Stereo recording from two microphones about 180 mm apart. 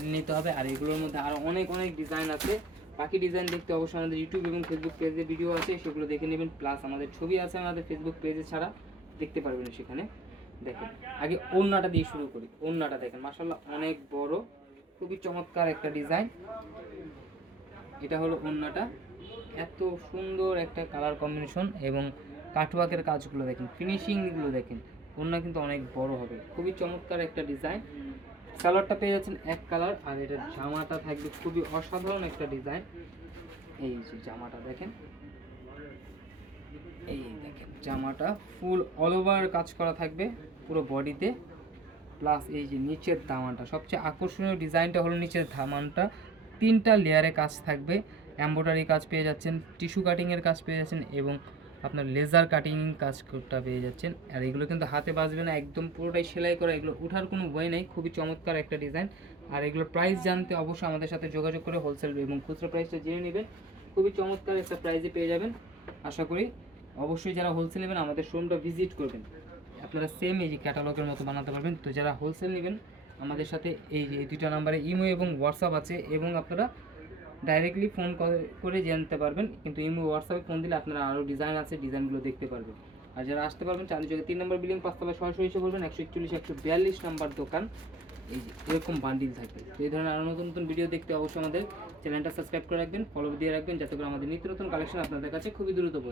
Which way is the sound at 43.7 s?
70° right (ahead or behind).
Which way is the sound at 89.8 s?
40° right (ahead or behind).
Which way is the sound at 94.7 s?
20° right (ahead or behind).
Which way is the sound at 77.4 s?
50° right (ahead or behind).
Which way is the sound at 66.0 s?
35° right (ahead or behind).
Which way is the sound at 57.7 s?
75° right (ahead or behind).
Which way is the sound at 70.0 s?
75° right (ahead or behind).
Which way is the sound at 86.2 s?
25° right (ahead or behind).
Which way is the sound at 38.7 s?
45° right (ahead or behind).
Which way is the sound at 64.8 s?
25° right (ahead or behind).